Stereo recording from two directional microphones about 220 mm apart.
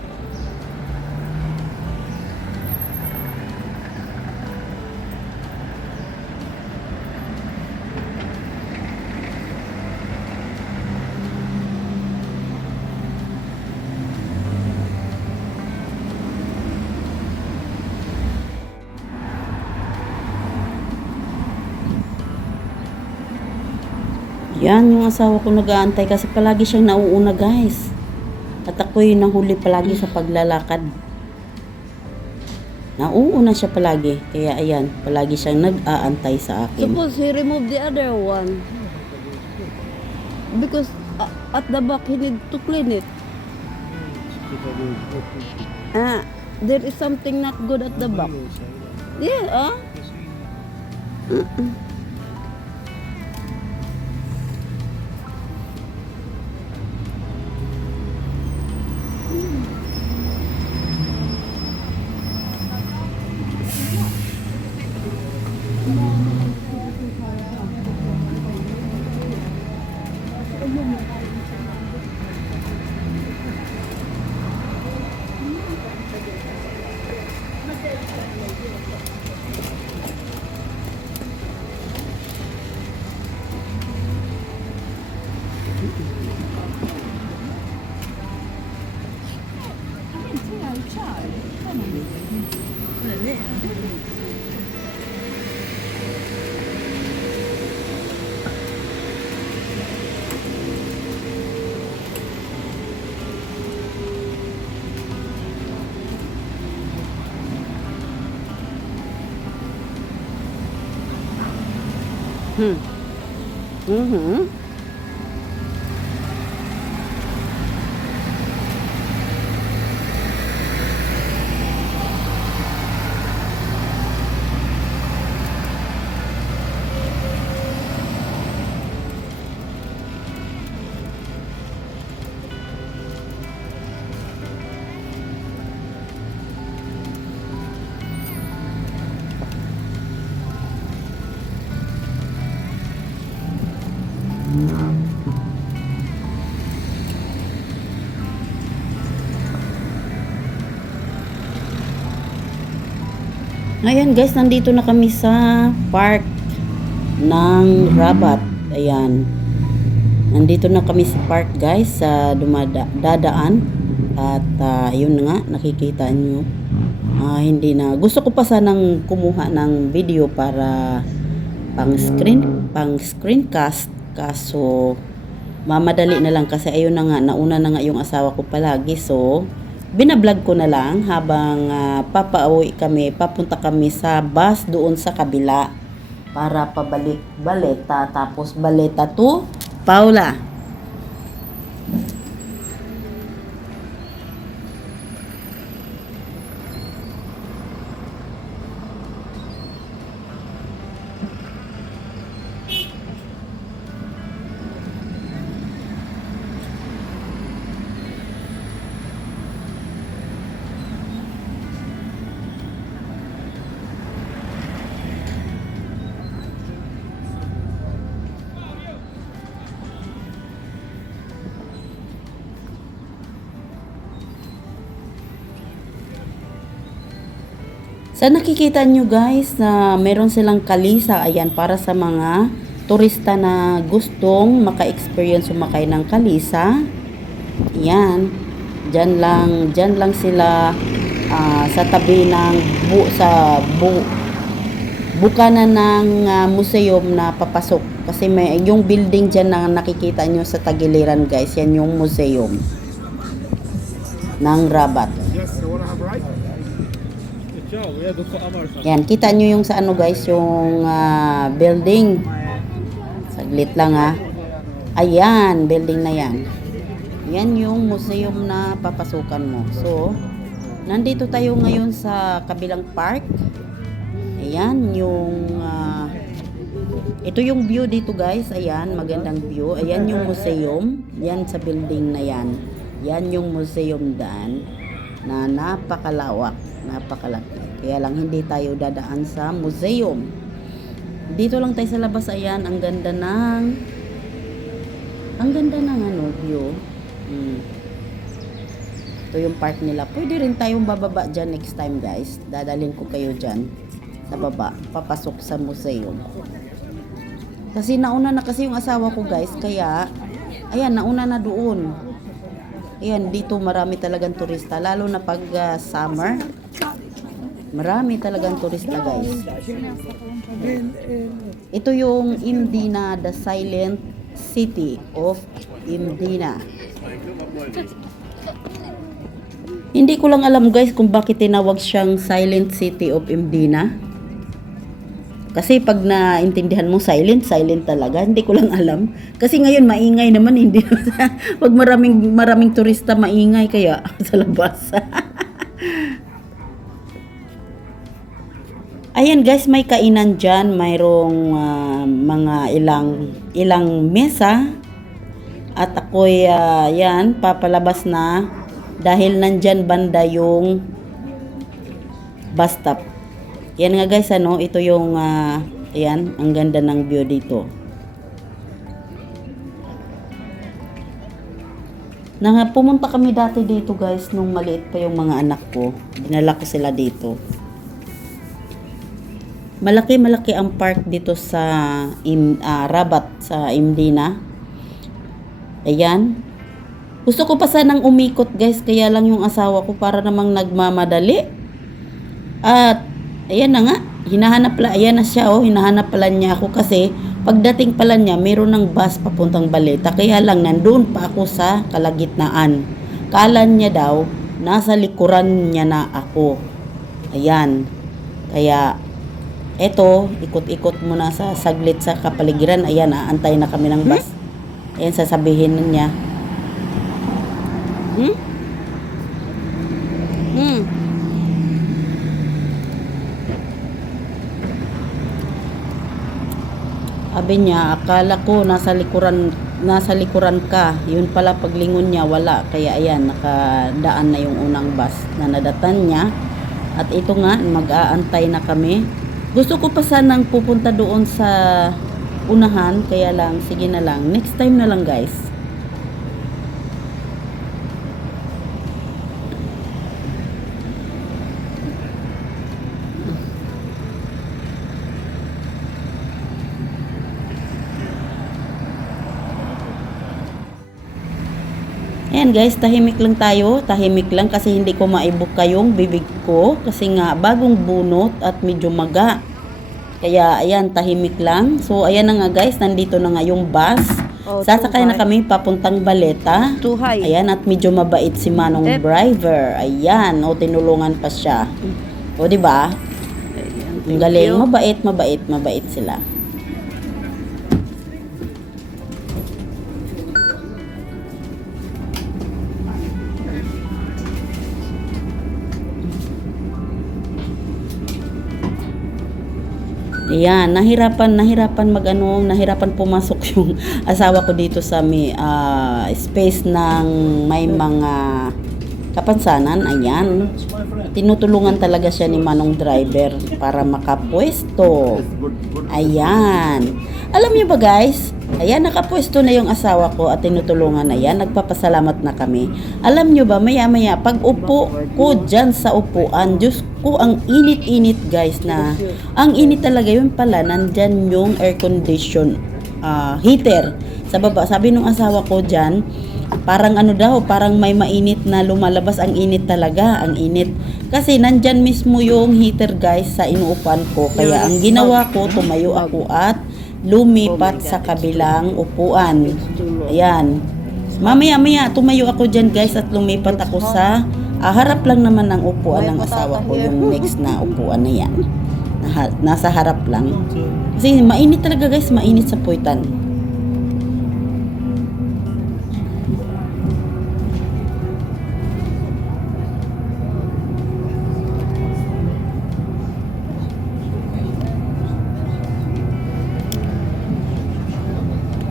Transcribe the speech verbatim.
Yan, yung asawa ko nag-aantay kasi palagi siyang nauuna, guys. At ako'y nahuli palagi sa paglalakad. Nauuna siya palagi. Kaya ayan, palagi siyang nag-aantay sa akin. Suppose he removed the other one. Because uh, at the back he need to clean it. Ah, there is something not good at the back. Yeah, ah? Uh-uh. Hmm. Mm-hmm. Ngayon guys, nandito na kami sa park ng Rabat. Ayan. Nandito na kami sa park guys, sa dumada dadaan. At uh, yun nga, nakikita nyo. Uh, hindi na. Gusto ko pa sanang kumuha ng video para pang screen, pang screencast. Kaso mamadali na lang kasi ayun na nga, nauna na nga yung asawa ko palagi. So, binablog ko na lang habang uh, papauwi kami, papunta kami sa bus doon sa kabila para pabalik Baleta, tapos Baleta to Paula. Sa nakikita nyo guys na meron silang kalisa, ayan, para sa mga turista na gustong maka-experience sumakay ng kalisa. Ayan, dyan lang, dyan lang sila uh, sa tabi ng bu, sa bu, bukanan ng uh, museum na papasok. Kasi may, yung building dyan na nakikita nyo sa tagiliran guys, yan yung museum ng Rabat. Yes, so wanna have right? Yan, kita nyo yung sa ano guys, yung uh, building. Saglit lang ha. Ayan, building na yan. Yan yung museum na papasukan mo. So, nandito tayo ngayon sa kabilang park. Ayan, yung uh, ito yung view dito guys. Ayan, magandang view. Ayan yung museum. Yan sa building na yan. Yan yung museum daan na napakalawak, napakalaki. Kaya lang hindi tayo dadaan sa museum. Dito lang tayo sa labas. Ayan, ang ganda ng ang ganda ng ano, view. Hmm. Ito yung park nila. Pwede rin tayong bababa dyan next time guys. Dadalhin ko kayo dyan sa baba, papasok sa museum. Kasi nauna na kasi yung asawa ko guys, kaya ayan, nauna na doon. Ayan, dito marami talagang turista, lalo na pag uh, summer. Marami talagang turista guys. Ito yung Imdina, the silent city of Imdina. Hindi ko lang alam guys kung bakit tinawag siyang silent city of Imdina. Kasi pag naintindihan mo silent, silent talaga. Hindi ko lang alam. Kasi ngayon maingay naman, hindi. Pag maraming maraming turista maingay kaya sa labas. Ayan guys, may kainan dyan. Mayroong uh, mga ilang ilang mesa. At ako'y uh, yan, papalabas na dahil nandyan banda yung bus stop. Yan nga guys, ano, ito yung, uh, ayan, ang ganda ng view dito. Nang pumunta kami dati dito guys, nung maliit pa yung mga anak ko. Dinala ko sila dito. Malaki-malaki ang park dito sa Im, uh, Rabat, sa Imdina. Ayan. Gusto ko pa sanang umikot guys, kaya lang yung asawa ko para namang nagmamadali. At ayan na nga, hinahanap pala, ayan na siya, oh, hinahanap pala niya ako kasi pagdating pala niya, mayroon ng bus papuntang Baleta. Kaya lang, nandun pa ako sa kalagitnaan. Kala niya daw, nasa likuran niya na ako. Ayan. Kaya, eto, ikot-ikot muna sa saglit sa kapaligiran. Ayan, aantay na kami ng bus. Ayan, sasabihin niya. Hmm? Hmm. Sabi niya, akala ko nasa likuran, nasa likuran ka. Yun pala paglingon niya, wala. Kaya ayan, nakadaan na yung unang bus na nadatan niya. At ito nga, mag-aantay na kami. Gusto ko pa sanang pupunta doon sa unahan. Kaya lang, sige na lang. Next time na lang guys. Ayan guys, tahimik lang tayo, tahimik lang kasi hindi ko maibuka yung bibig ko kasi nga bagong bunot at medyo maga. Kaya ayan, tahimik lang. So ayan na nga guys, nandito na nga yung bus. Oh, sasakay na kami papuntang Baleta. Ayan, at medyo mabait si Manong driver. Ayan, o tinulungan pa siya. O di ba? Ang galing, mabait, mabait, mabait sila. Ayan, nahirapan, nahirapan mag-ano, nahirapan pumasok yung asawa ko dito sa may uh, space ng may mga kapansanan. Ayan, tinutulungan talaga siya ni Manong driver para makapwesto. Ayan, alam niyo ba guys, ayan, nakapwesto na yung asawa ko at tinutulungan na yan. Nagpapasalamat na kami. Alam niyo ba, maya maya, pag upo ko dyan sa upuan, Diyos ko, ang init-init guys na, ang init talaga. Yun pala, nandyan yung air condition uh, heater sa baba. Sabi nung asawa ko dyan, parang ano daw, parang may mainit na lumalabas. Ang init talaga, ang init. Kasi nandyan mismo yung heater guys sa inuupan ko. Kaya ang ginawa ko, tumayo ako at lumipat sa kabilang upuan. Ayan. Mamaya-maya, tumayo ako dyan guys at lumipat ako sa Ah, harap lang naman ng upuan ng asawa ko, yung next na upuan na yan. Nasa harap lang. Kasi mainit talaga guys, mainit sa puwitan.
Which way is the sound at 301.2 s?
Centre (ahead or behind).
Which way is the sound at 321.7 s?
5° left (ahead or behind).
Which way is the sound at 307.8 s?
Centre (ahead or behind).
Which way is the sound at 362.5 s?
Centre (ahead or behind).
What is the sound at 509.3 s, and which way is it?
A woman's voice, centre (ahead or behind).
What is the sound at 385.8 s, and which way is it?
A woman's voice, centre (ahead or behind).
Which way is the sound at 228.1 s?
Centre (ahead or behind).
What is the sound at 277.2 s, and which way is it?
A woman's voice, centre (ahead or behind).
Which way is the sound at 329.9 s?
Centre (ahead or behind).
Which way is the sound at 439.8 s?
Centre (ahead or behind).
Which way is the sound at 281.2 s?
5° right (ahead or behind).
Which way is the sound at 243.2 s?
Centre (ahead or behind).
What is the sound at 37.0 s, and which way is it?
Speech, 20° left (ahead or behind).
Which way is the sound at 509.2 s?
Centre (ahead or behind).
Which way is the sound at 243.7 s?
25° left (ahead or behind).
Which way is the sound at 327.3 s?
45° left (ahead or behind).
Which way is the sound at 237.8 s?
Centre (ahead or behind).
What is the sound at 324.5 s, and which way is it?
A woman's voice, centre (ahead or behind).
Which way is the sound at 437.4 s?
Centre (ahead or behind).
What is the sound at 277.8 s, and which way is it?
A woman's voice, centre (ahead or behind).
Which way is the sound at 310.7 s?
Centre (ahead or behind).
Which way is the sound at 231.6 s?
Centre (ahead or behind).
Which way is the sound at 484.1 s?
Centre (ahead or behind).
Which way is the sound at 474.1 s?
15° left (ahead or behind).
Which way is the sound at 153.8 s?
Centre (ahead or behind).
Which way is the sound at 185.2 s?
Centre (ahead or behind).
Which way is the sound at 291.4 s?
Centre (ahead or behind).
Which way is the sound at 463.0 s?
Centre (ahead or behind).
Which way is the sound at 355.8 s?
Centre (ahead or behind).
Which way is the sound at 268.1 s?
90° right.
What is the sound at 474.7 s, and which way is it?
A woman's voice, centre (ahead or behind).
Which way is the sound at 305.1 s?
Centre (ahead or behind).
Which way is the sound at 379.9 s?
Centre (ahead or behind).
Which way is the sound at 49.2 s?
25° left (ahead or behind).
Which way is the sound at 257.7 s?
45° left (ahead or behind).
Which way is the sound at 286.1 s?
90° right.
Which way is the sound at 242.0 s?
30° left (ahead or behind).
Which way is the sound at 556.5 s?
15° right (ahead or behind).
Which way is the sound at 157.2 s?
Centre (ahead or behind).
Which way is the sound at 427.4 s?
Centre (ahead or behind).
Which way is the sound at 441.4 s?
Centre (ahead or behind).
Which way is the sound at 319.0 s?
30° right (ahead or behind).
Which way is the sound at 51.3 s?
15° left (ahead or behind).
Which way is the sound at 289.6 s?
Centre (ahead or behind).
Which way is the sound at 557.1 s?
Centre (ahead or behind).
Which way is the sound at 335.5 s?
Centre (ahead or behind).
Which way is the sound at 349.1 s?
Centre (ahead or behind).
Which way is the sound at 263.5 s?
Centre (ahead or behind).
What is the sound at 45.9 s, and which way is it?
Speech, 15° left (ahead or behind).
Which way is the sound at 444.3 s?
Centre (ahead or behind).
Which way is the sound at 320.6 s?
50° right (ahead or behind).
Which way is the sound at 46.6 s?
20° left (ahead or behind).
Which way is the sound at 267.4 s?
Centre (ahead or behind).